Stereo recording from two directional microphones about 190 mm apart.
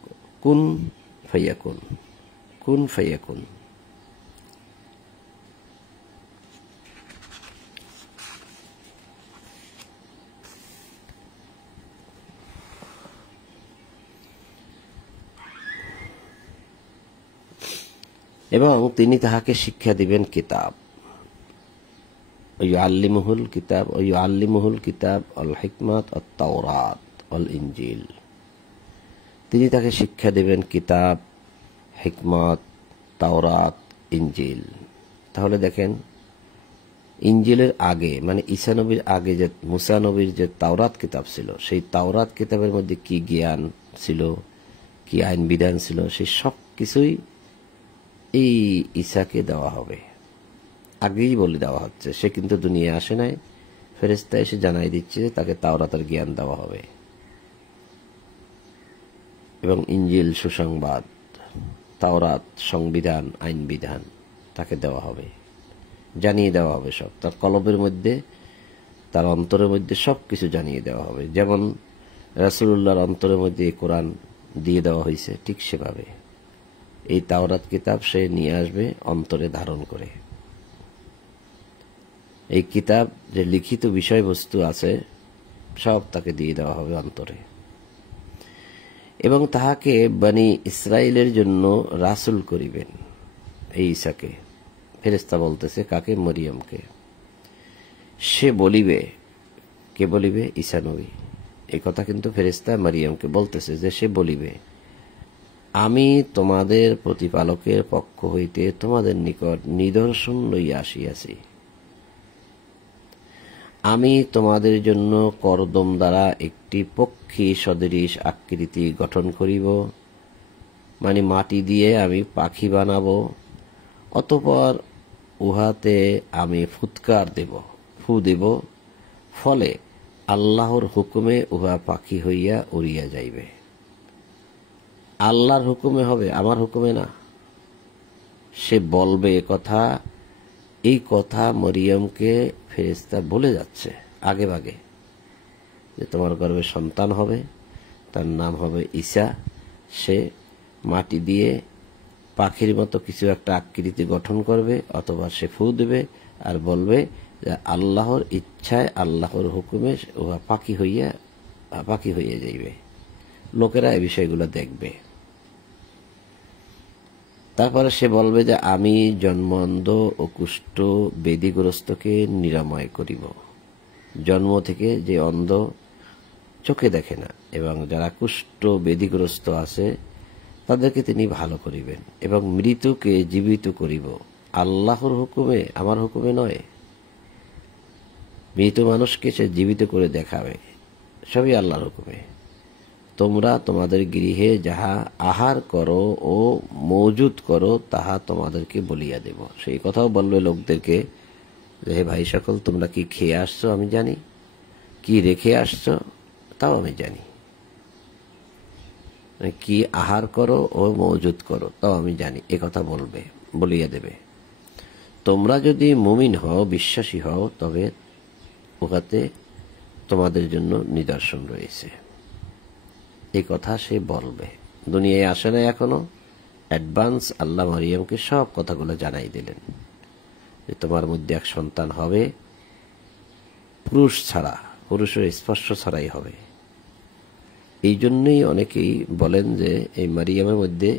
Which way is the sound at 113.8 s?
50° left (ahead or behind).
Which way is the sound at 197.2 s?
45° left (ahead or behind).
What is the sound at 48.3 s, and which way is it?
Speech, 45° left (ahead or behind).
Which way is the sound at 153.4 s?
45° left (ahead or behind).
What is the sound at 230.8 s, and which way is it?
Speech, 50° left (ahead or behind).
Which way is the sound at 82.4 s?
45° left (ahead or behind).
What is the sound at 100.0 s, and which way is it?
Speech, 45° left (ahead or behind).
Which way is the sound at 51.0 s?
45° left (ahead or behind).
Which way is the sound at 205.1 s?
50° left (ahead or behind).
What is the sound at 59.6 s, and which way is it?
Speech, 40° left (ahead or behind).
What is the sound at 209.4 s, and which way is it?
Speech, 50° left (ahead or behind).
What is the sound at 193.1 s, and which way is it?
Speech, 45° left (ahead or behind).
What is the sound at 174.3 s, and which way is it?
Speech, 45° left (ahead or behind).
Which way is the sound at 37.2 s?
40° left (ahead or behind).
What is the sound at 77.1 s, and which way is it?
Speech, 45° left (ahead or behind).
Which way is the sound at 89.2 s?
45° left (ahead or behind).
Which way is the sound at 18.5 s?
40° left (ahead or behind).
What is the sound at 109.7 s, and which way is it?
Speech, 45° left (ahead or behind).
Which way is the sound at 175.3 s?
45° left (ahead or behind).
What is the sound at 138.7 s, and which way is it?
A man's voice, 50° left (ahead or behind).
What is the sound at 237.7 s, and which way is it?
Speech, 45° left (ahead or behind).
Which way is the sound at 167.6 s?
50° left (ahead or behind).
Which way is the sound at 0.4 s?
40° left (ahead or behind).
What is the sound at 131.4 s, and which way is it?
A man's voice, 50° left (ahead or behind).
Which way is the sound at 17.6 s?
35° left (ahead or behind).